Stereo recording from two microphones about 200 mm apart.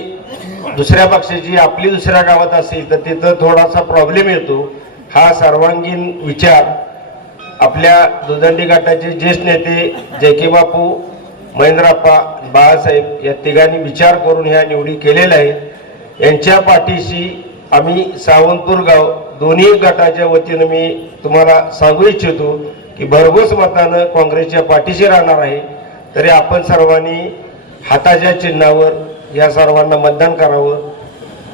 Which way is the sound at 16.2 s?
50° left (ahead or behind).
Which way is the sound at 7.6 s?
50° left (ahead or behind).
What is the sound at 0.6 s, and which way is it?
A man's voice, 45° left (ahead or behind).